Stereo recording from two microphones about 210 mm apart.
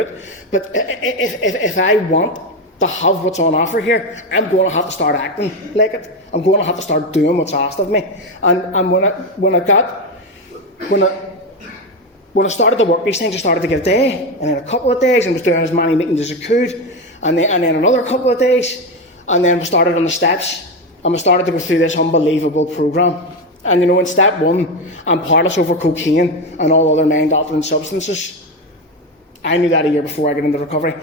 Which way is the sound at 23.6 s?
70° left (ahead or behind).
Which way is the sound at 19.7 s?
60° left (ahead or behind).